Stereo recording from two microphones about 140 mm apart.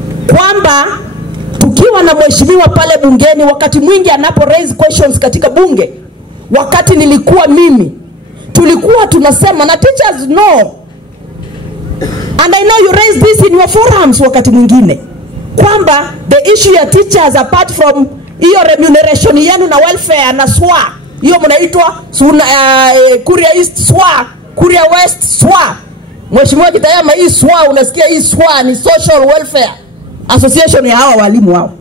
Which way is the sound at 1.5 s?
30° right (ahead or behind).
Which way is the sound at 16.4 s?
30° right (ahead or behind).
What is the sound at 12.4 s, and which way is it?
A man's voice, 30° right (ahead or behind).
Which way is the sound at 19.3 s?
30° right (ahead or behind).